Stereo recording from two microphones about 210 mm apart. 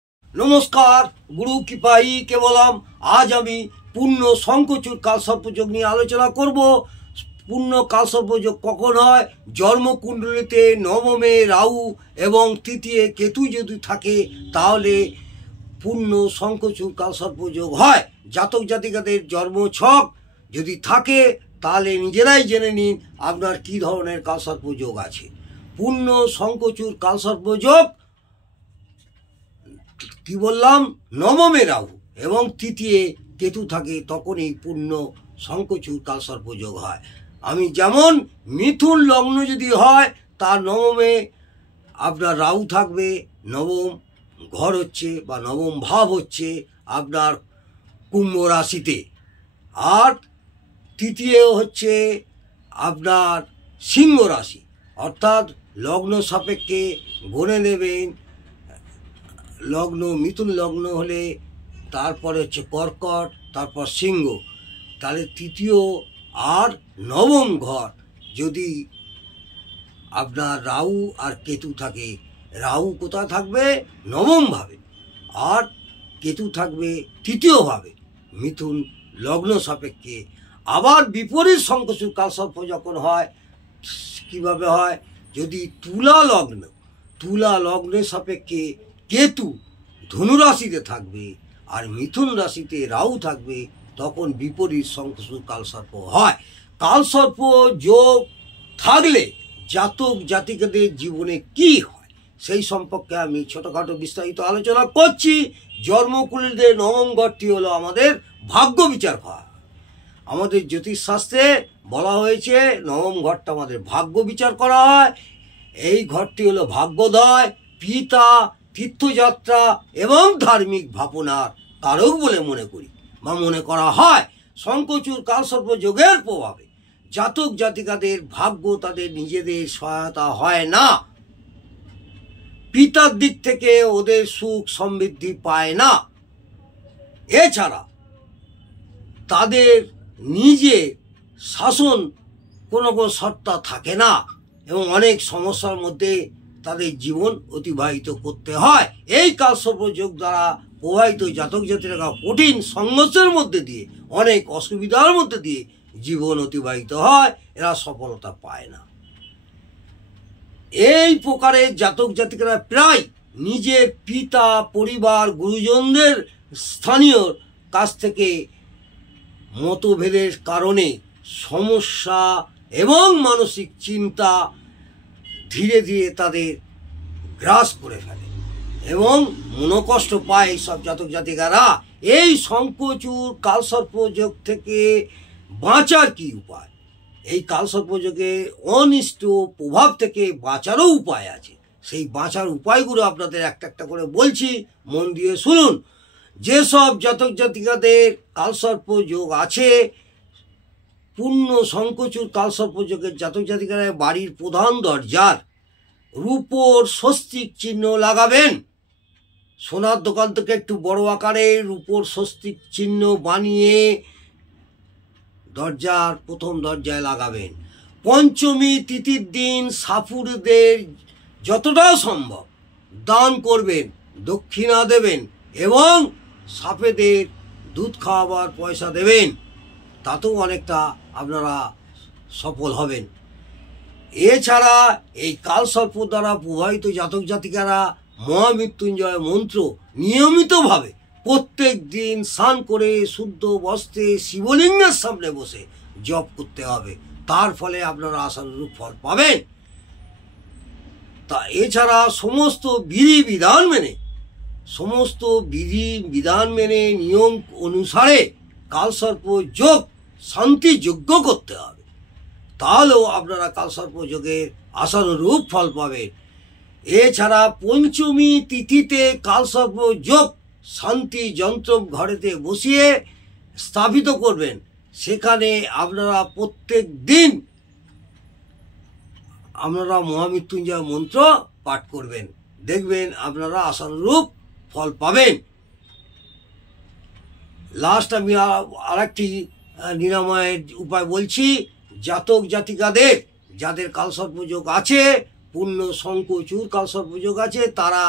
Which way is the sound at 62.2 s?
5° right (ahead or behind).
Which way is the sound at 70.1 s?
Centre (ahead or behind).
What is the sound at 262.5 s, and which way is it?
Speech, centre (ahead or behind).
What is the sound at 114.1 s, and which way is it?
Speech, centre (ahead or behind).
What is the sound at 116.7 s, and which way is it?
A man's voice, centre (ahead or behind).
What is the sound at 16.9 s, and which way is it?
Speech, centre (ahead or behind).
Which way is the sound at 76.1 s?
Centre (ahead or behind).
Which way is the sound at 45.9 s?
Centre (ahead or behind).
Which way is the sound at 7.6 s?
Centre (ahead or behind).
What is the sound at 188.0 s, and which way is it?
Speech, centre (ahead or behind).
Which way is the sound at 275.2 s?
Centre (ahead or behind).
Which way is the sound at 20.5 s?
Centre (ahead or behind).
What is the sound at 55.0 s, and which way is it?
Speech, centre (ahead or behind).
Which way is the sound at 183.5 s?
Centre (ahead or behind).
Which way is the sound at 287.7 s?
Centre (ahead or behind).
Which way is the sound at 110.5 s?
Centre (ahead or behind).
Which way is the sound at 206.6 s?
Centre (ahead or behind).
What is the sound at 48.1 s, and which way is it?
Speech, centre (ahead or behind).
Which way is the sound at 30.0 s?
Centre (ahead or behind).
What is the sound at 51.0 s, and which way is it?
A man's voice, centre (ahead or behind).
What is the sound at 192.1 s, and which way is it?
Speech, centre (ahead or behind).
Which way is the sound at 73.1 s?
Centre (ahead or behind).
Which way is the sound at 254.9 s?
Centre (ahead or behind).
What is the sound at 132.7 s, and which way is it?
A man's voice, 5° right (ahead or behind).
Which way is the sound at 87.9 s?
Centre (ahead or behind).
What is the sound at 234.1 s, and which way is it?
Speech, centre (ahead or behind).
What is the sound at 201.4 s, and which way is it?
Speech, centre (ahead or behind).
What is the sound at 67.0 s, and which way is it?
Speech, centre (ahead or behind).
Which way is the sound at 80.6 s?
Centre (ahead or behind).